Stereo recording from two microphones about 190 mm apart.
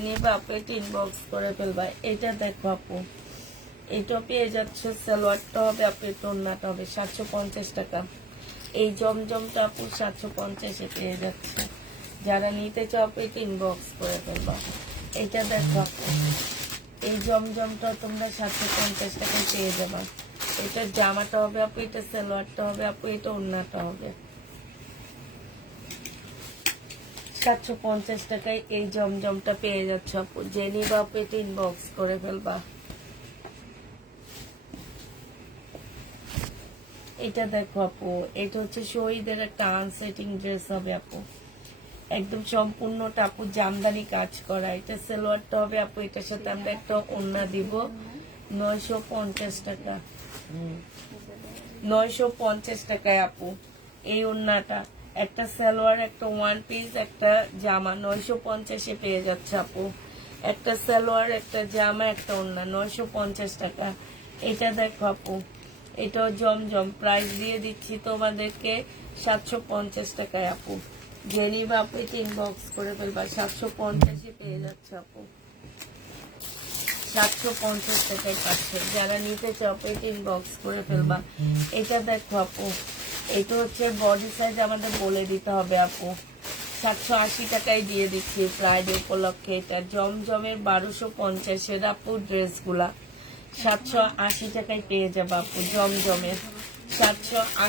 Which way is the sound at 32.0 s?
25° right (ahead or behind).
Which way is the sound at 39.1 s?
35° right (ahead or behind).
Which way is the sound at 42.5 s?
40° right (ahead or behind).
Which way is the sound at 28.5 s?
35° right (ahead or behind).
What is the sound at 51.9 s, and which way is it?
A woman's voice, 30° right (ahead or behind).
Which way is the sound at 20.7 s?
30° right (ahead or behind).